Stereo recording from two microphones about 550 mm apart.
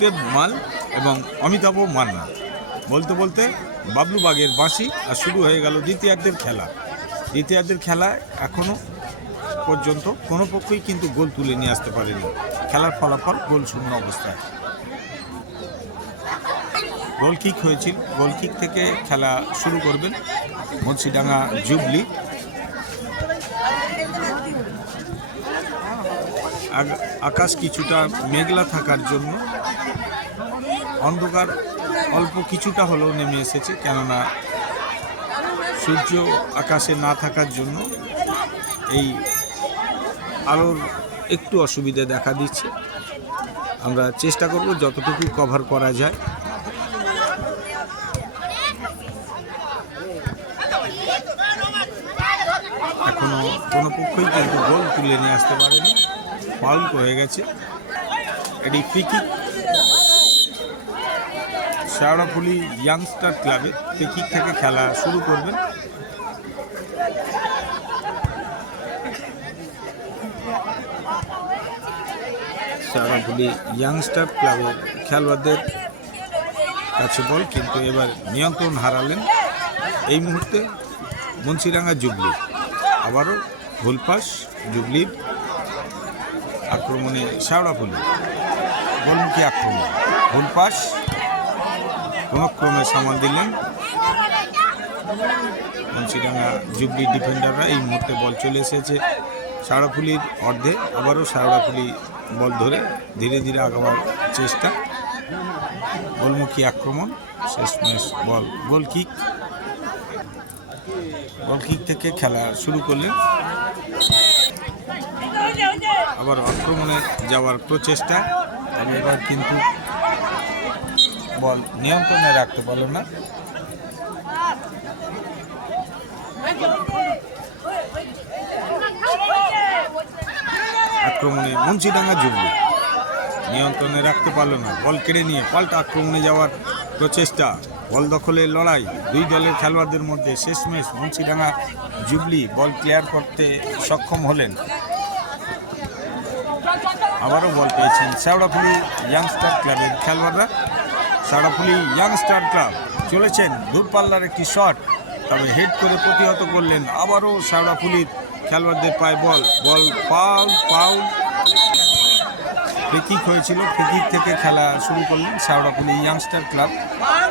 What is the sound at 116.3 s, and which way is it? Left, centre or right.
Speech, left.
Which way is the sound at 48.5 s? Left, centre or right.
Left.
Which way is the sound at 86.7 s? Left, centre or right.
Left.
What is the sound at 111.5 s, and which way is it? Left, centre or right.
Speech, left.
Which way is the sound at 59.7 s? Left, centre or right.
Left.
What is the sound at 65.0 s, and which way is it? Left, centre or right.
Speech, left.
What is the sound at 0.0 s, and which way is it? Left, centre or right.
Speech, left.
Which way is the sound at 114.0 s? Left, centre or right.
Left.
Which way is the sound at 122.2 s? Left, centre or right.
Left.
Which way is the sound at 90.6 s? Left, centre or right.
Left.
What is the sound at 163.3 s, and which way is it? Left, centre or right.
Speech, left.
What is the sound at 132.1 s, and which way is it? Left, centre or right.
Run, left.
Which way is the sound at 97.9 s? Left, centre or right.
Left.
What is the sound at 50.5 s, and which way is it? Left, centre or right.
Chatter, left.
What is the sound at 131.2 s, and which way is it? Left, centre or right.
A man's voice, left.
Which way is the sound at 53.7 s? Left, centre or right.
Left.